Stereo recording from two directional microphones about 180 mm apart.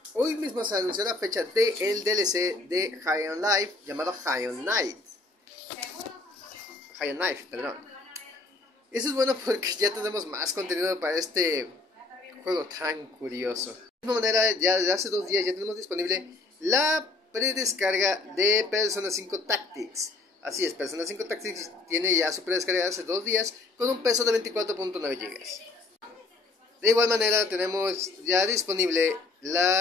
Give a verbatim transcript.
Hoy mismo se anunció la fecha del D L C de High on Life llamado High on Night. High on Life, perdón. Eso es bueno porque ya tenemos más contenido para este juego tan curioso. De la misma manera, ya desde hace dos días ya tenemos disponible la predescarga de Persona cinco Tactics. Así es, Persona cinco Tactics tiene ya su predescarga hace dos días con un peso de veinticuatro punto nueve gigas. De igual manera tenemos ya disponible la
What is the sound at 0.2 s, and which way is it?
Speech, 25° right (ahead or behind).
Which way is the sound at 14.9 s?
15° right (ahead or behind).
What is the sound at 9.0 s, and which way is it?
A man's voice, 20° right (ahead or behind).